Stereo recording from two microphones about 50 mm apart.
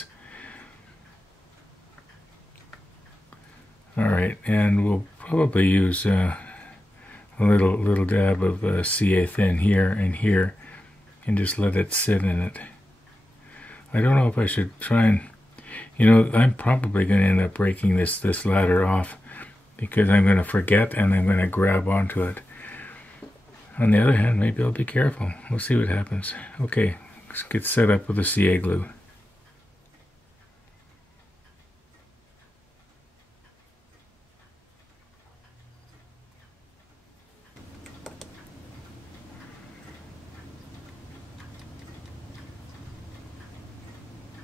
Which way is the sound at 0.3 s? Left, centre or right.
Left.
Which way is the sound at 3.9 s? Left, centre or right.
Left.